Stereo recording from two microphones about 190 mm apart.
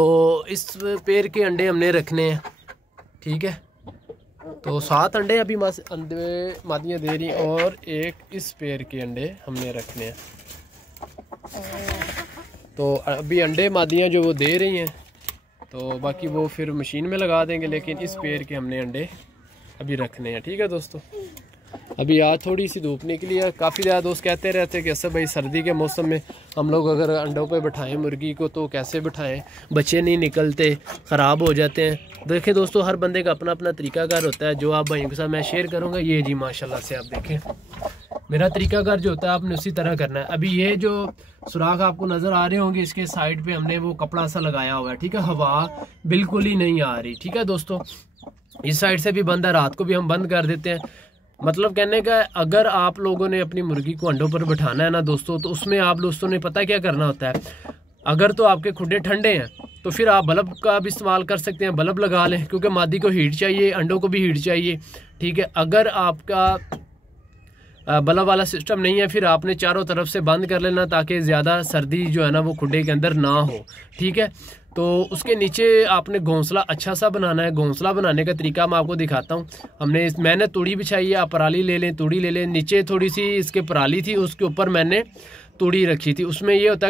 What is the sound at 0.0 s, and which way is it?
Speech, centre (ahead or behind).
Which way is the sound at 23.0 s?
20° left (ahead or behind).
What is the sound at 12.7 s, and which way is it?
Speech, 15° left (ahead or behind).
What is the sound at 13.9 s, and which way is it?
Speech, 35° left (ahead or behind).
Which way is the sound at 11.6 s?
65° left (ahead or behind).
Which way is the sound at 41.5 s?
15° right (ahead or behind).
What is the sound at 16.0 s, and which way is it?
Speech, 5° left (ahead or behind).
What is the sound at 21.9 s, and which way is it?
Speech, 45° left (ahead or behind).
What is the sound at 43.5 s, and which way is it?
Speech, 15° right (ahead or behind).